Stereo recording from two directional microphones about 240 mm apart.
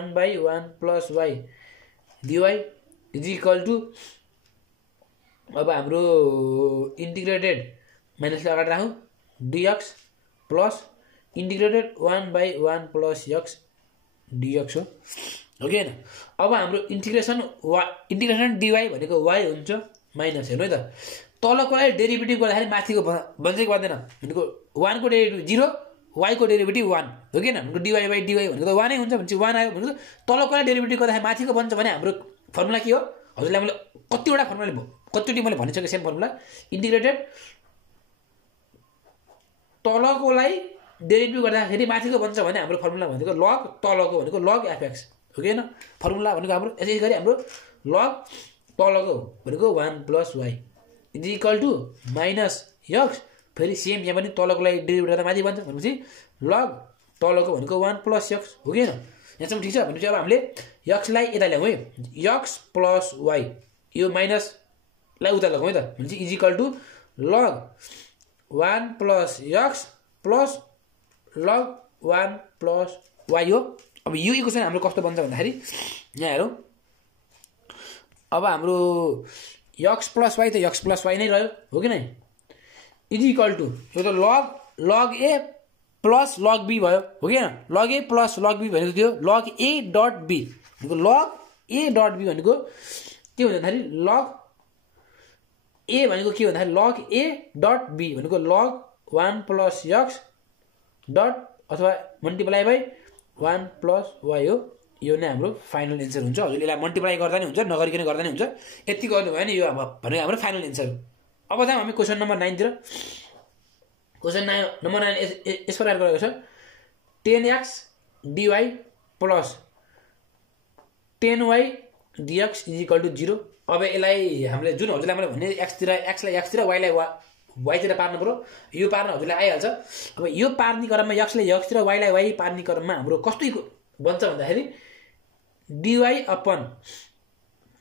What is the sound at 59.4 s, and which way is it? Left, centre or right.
Speech, left.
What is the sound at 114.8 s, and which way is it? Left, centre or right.
Speech, left.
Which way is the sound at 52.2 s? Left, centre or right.
Left.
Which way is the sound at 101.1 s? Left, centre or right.
Left.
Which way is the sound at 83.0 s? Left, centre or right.
Left.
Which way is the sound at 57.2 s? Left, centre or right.
Left.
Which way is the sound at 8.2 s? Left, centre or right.
Left.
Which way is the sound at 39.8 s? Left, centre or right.
Left.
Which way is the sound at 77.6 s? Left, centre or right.
Left.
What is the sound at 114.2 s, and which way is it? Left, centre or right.
A man's voice, left.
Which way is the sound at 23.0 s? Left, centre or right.
Left.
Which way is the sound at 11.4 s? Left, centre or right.
Left.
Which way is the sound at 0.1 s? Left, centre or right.
Left.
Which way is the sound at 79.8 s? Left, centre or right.
Left.